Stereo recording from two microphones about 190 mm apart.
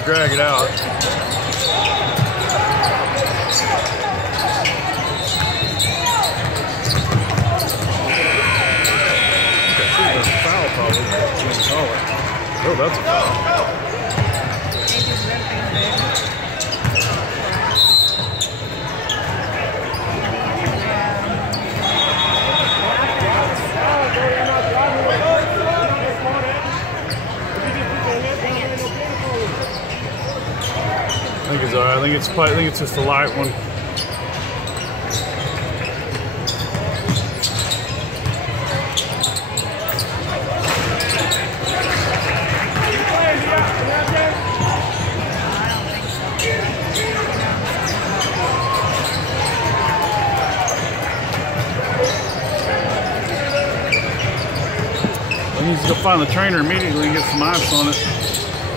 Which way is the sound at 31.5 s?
20° right (ahead or behind).